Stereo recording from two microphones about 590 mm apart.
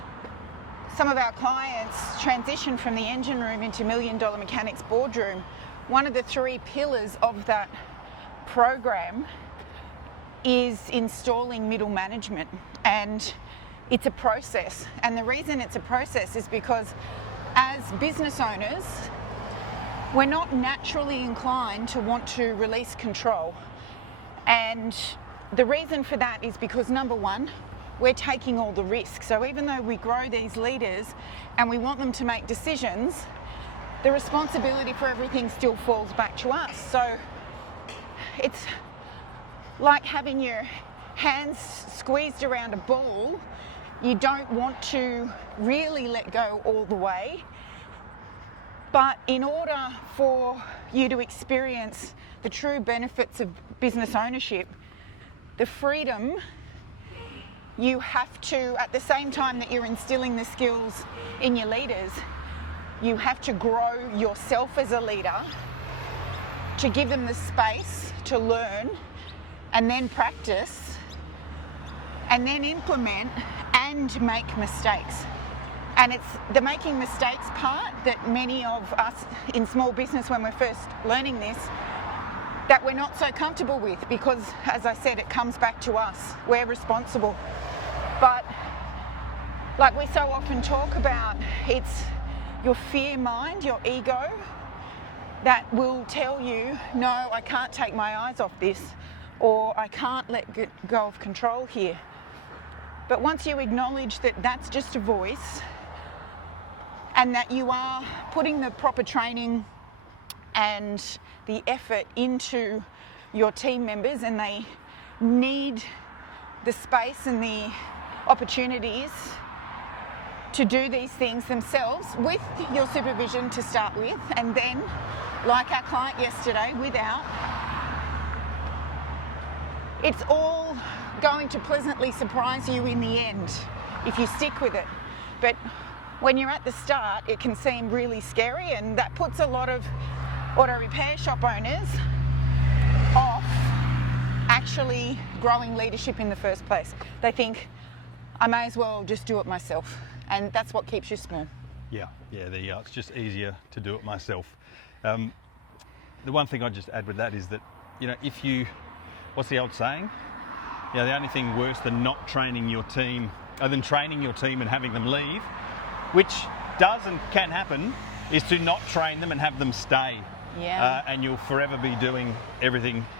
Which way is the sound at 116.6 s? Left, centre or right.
Right.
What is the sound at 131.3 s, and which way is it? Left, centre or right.
Speech, right.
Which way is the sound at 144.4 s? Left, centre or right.
Right.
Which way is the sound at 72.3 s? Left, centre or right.
Right.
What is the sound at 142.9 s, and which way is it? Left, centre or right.
Vehicle, right.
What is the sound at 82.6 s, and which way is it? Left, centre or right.
A woman's voice, right.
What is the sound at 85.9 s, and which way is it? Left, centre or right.
A woman's voice, right.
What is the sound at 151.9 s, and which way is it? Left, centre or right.
Speech, left.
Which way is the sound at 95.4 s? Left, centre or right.
Right.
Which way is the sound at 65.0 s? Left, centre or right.
Right.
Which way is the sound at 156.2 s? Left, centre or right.
Left.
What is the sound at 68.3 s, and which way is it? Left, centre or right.
A woman's voice, right.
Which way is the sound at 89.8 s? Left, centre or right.
Right.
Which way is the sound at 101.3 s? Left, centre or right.
Right.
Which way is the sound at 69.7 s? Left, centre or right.
Right.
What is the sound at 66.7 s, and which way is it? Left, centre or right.
A woman's voice, right.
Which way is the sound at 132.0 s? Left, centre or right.
Right.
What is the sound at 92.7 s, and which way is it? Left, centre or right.
Speech, right.